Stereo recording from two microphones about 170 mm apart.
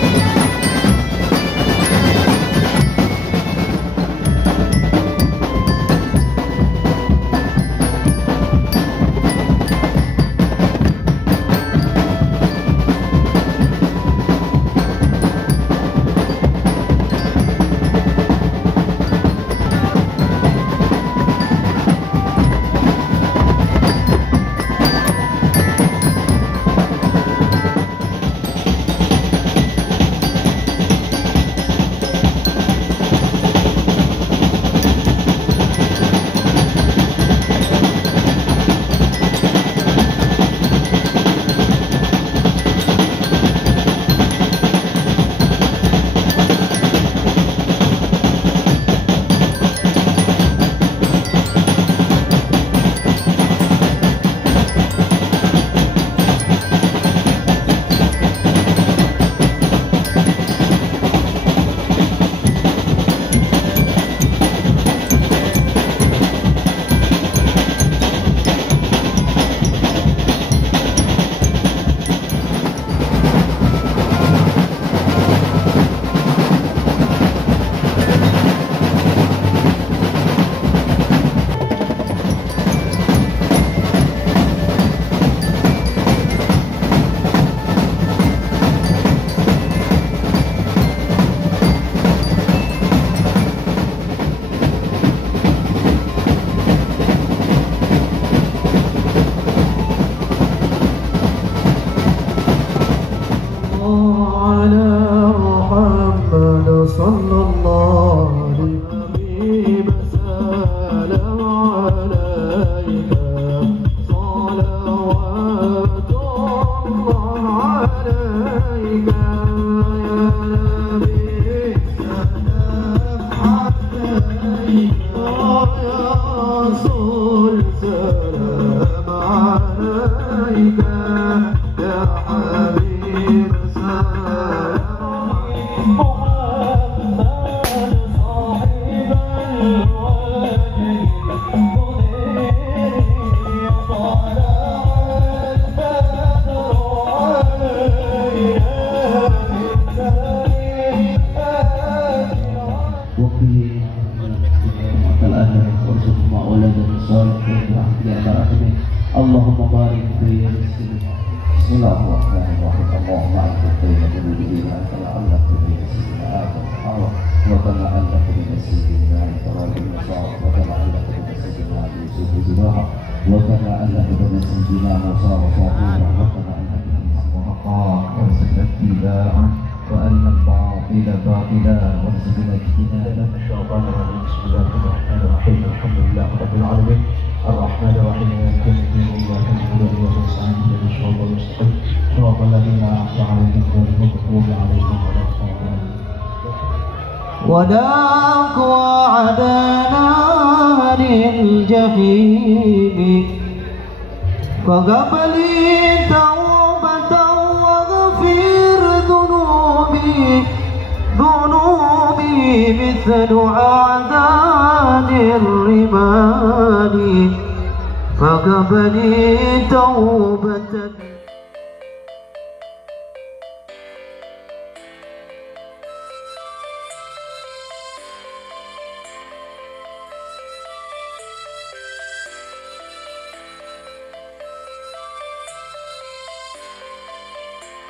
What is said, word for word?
Allahumma barik fi rizqi. Bismillahirrahmanirrahim. Allahumma barik fi rizqi. Allahumma barik fi rizqi. Allah wa ta'ala fi rizqi. Wa ta'ala wa ta'ala fi rizqi. Wa ta'ala fi rizqi. Wa ta'ala وأن الباطل باطلا وارزقنا اجتنابه الشيطان الرجيم. بسم الله الرحمن الرحيم. الحمد لله رب العالمين الرحمن الرحيم مالك يوم الدين إياك نعبد وإياك نستعين اهدنا الصراط المستقيم صراط الذين أنعمت عليهم غير المغضوب عليهم ولا الضالين. وذاق وعدنا للجحيم فقبل توبة واغفر ذنوبي ذنوبي مثل عداد الرمال فقبل توبة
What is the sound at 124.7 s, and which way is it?
Music, 45° right (ahead or behind).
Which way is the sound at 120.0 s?
10° right (ahead or behind).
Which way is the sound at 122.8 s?
20° right (ahead or behind).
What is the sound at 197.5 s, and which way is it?
Music, 35° right (ahead or behind).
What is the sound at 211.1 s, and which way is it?
Music, 20° right (ahead or behind).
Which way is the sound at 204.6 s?
45° right (ahead or behind).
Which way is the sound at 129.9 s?
20° right (ahead or behind).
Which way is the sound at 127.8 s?
45° right (ahead or behind).